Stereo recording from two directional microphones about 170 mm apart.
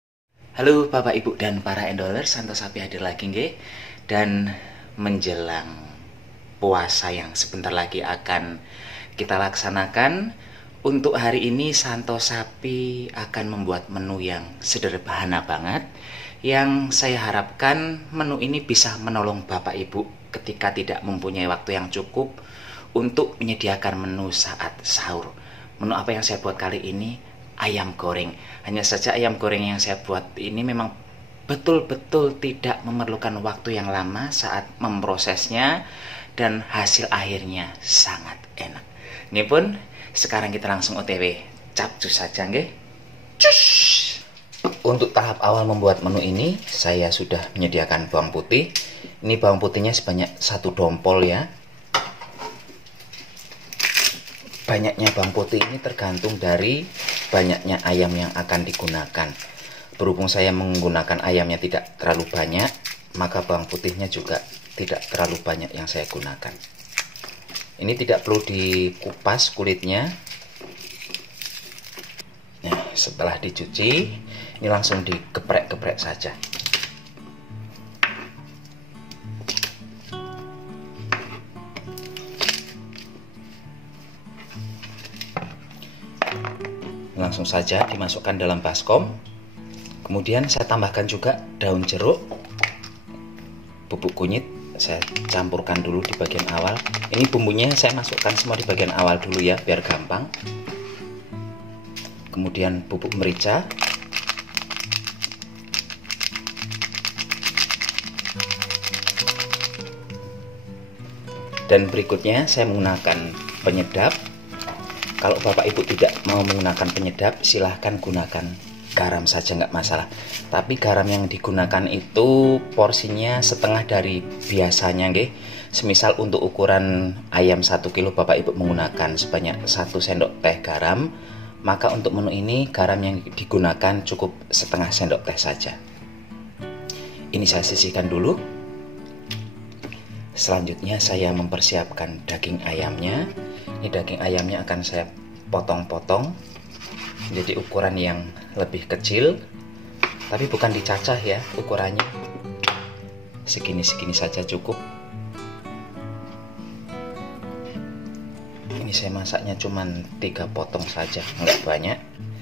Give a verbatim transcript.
Halo Bapak Ibu dan para endoler, Santos Sapi hadir lagi nggih. Dan menjelang puasa yang sebentar lagi akan kita laksanakan, untuk hari ini Santos Sapi akan membuat menu yang sederhana banget, yang saya harapkan menu ini bisa menolong Bapak Ibu ketika tidak mempunyai waktu yang cukup untuk menyediakan menu saat sahur. Menu apa yang saya buat kali ini? Ayam goreng. Hanya saja ayam goreng yang saya buat ini memang betul-betul tidak memerlukan waktu yang lama saat memprosesnya, dan hasil akhirnya sangat enak. Ini pun sekarang kita langsung O T W capcus saja nggih. Cus. Untuk tahap awal membuat menu ini, saya sudah menyediakan bawang putih. Ini bawang putihnya sebanyak satu dompol ya. Banyaknya bawang putih ini tergantung dari banyaknya ayam yang akan digunakan. Berhubung saya menggunakan ayamnya tidak terlalu banyak, maka bawang putihnya juga tidak terlalu banyak yang saya gunakan. Ini tidak perlu dikupas kulitnya. Nah, setelah dicuci, ini langsung digeprek-geprek saja. Langsung saja dimasukkan dalam baskom. Kemudian saya tambahkan juga daun jeruk, bubuk kunyit. Saya campurkan dulu di bagian awal. Ini bumbunya saya masukkan semua di bagian awal dulu ya, biar gampang. Kemudian bubuk merica, dan berikutnya saya menggunakan penyedap. Kalau Bapak Ibu tidak mau menggunakan penyedap, silahkan gunakan garam saja, nggak masalah. Tapi garam yang digunakan itu porsinya setengah dari biasanya nggih. Semisal untuk ukuran ayam satu kilo Bapak Ibu menggunakan sebanyak satu sendok teh garam, maka untuk menu ini garam yang digunakan cukup setengah sendok teh saja. Ini saya sisihkan dulu. Selanjutnya saya mempersiapkan daging ayamnya. Ini daging ayamnya akan saya potong-potong jadi ukuran yang lebih kecil, tapi bukan dicacah ya ukurannya. Segini-segini saja cukup. Ini saya masaknya cuma tiga potong saja, nggak banyak.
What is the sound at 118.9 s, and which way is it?
Speech, 30° left (ahead or behind).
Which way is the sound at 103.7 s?
10° right (ahead or behind).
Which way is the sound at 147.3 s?
25° left (ahead or behind).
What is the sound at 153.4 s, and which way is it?
Speech, 35° left (ahead or behind).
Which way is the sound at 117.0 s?
45° left (ahead or behind).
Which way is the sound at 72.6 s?
30° left (ahead or behind).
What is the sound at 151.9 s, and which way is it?
Music, centre (ahead or behind).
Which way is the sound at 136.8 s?
35° left (ahead or behind).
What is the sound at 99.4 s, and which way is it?
Speech, 40° left (ahead or behind).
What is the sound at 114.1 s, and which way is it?
Music, 5° right (ahead or behind).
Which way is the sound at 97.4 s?
40° left (ahead or behind).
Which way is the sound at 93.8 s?
40° left (ahead or behind).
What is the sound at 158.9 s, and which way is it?
Speech, 25° left (ahead or behind).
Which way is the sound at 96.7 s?
5° right (ahead or behind).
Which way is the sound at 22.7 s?
Centre (ahead or behind).